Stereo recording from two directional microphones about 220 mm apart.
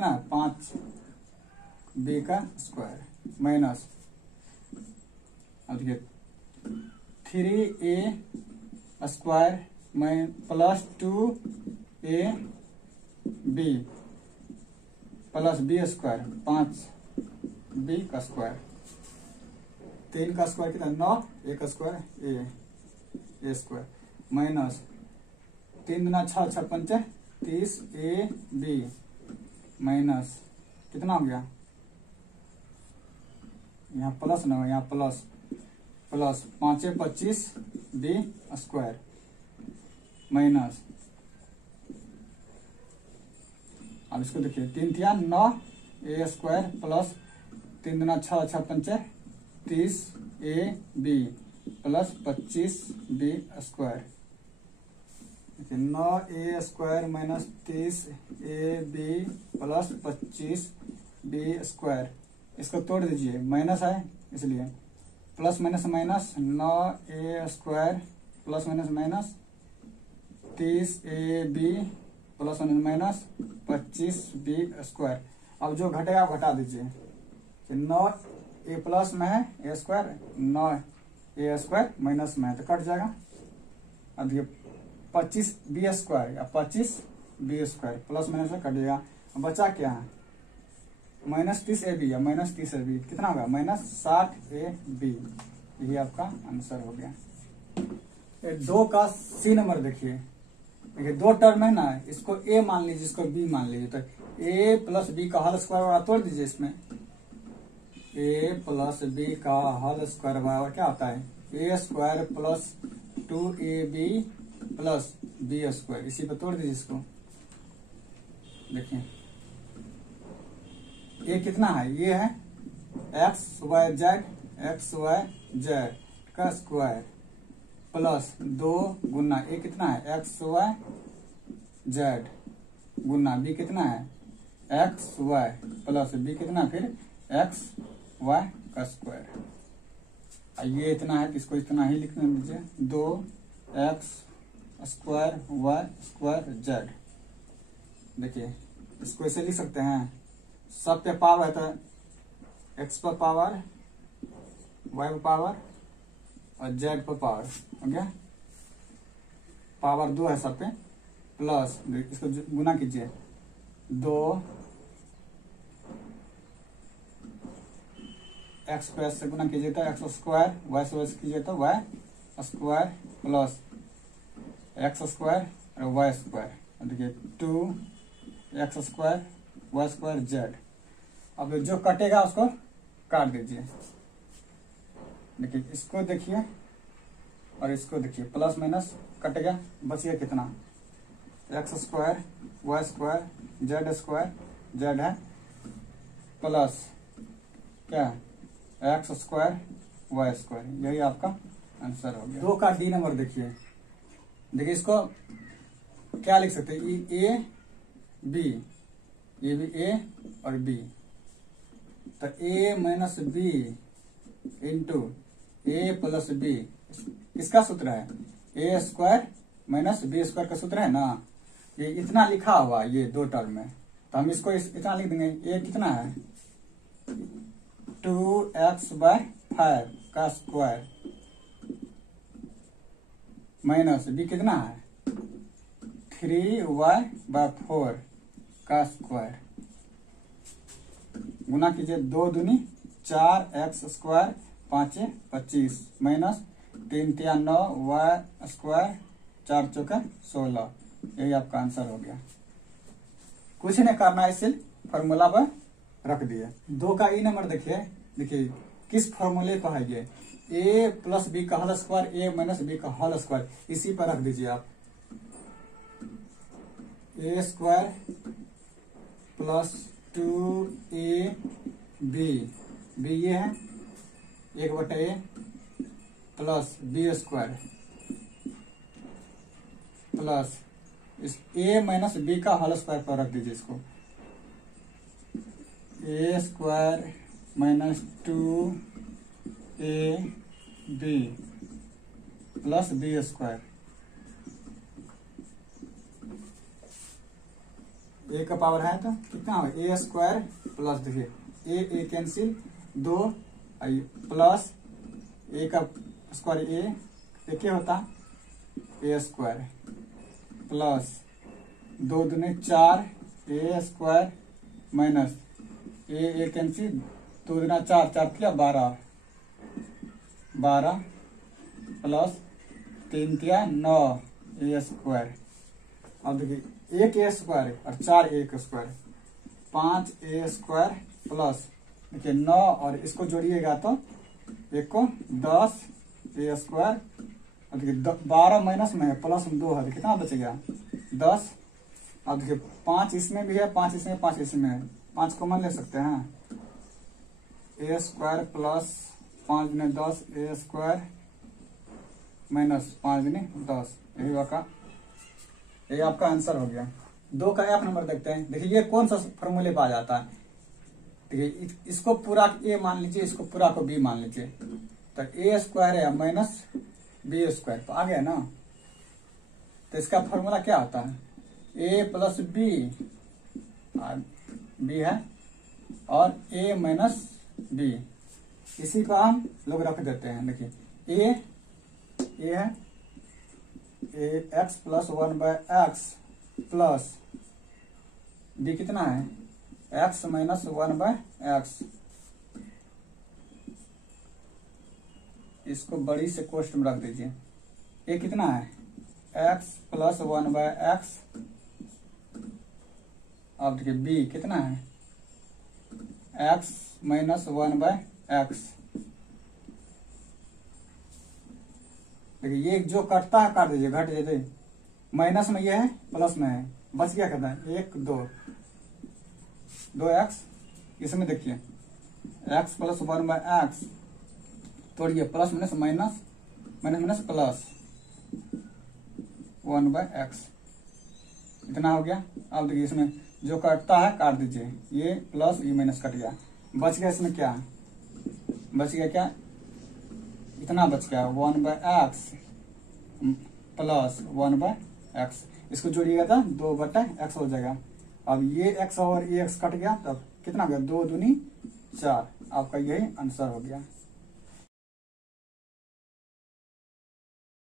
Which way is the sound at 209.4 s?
10° right (ahead or behind).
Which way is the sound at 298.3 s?
20° right (ahead or behind).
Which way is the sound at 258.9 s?
15° right (ahead or behind).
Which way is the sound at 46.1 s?
Centre (ahead or behind).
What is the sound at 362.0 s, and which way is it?
Speech, 15° right (ahead or behind).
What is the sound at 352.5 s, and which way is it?
Speech, 5° right (ahead or behind).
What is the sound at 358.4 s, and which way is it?
Speech, 15° right (ahead or behind).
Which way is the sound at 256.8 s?
15° right (ahead or behind).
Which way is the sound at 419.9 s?
10° right (ahead or behind).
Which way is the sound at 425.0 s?
Centre (ahead or behind).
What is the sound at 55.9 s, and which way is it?
Speech, 15° right (ahead or behind).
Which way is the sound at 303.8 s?
10° right (ahead or behind).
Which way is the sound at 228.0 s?
10° right (ahead or behind).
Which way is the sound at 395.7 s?
5° right (ahead or behind).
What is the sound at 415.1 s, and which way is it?
Speech, 10° right (ahead or behind).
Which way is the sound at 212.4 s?
15° right (ahead or behind).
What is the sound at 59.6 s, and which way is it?
Speech, 10° right (ahead or behind).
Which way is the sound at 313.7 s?
5° right (ahead or behind).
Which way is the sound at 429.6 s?
5° left (ahead or behind).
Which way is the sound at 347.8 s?
10° right (ahead or behind).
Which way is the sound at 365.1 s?
15° right (ahead or behind).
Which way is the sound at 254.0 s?
10° right (ahead or behind).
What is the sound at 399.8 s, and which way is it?
Speech, 5° right (ahead or behind).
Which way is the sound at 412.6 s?
10° right (ahead or behind).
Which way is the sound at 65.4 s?
Centre (ahead or behind).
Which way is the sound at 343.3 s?
10° right (ahead or behind).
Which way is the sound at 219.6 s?
10° right (ahead or behind).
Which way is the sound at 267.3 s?
15° right (ahead or behind).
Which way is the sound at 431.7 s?
Centre (ahead or behind).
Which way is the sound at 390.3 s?
10° right (ahead or behind).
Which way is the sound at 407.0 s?
Centre (ahead or behind).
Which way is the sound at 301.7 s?
15° right (ahead or behind).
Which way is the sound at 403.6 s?
Centre (ahead or behind).